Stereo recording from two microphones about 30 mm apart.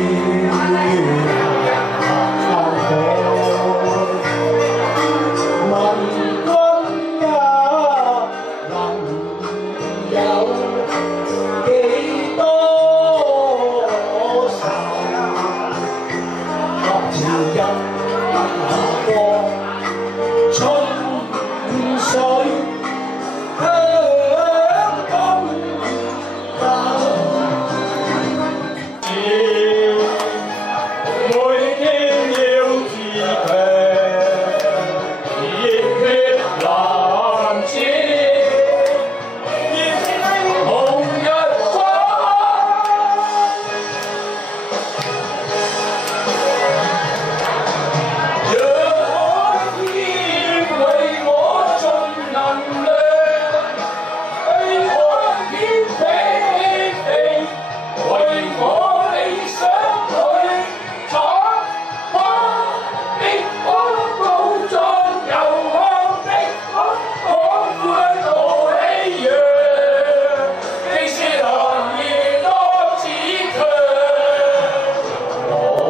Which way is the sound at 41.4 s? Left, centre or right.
Left.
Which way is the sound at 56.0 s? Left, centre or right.
Left.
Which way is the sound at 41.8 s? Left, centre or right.
Left.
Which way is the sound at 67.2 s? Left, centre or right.
Left.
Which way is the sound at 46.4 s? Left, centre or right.
Left.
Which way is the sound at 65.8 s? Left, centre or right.
Left.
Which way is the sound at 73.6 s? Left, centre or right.
Left.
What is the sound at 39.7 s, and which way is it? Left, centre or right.
Music, left.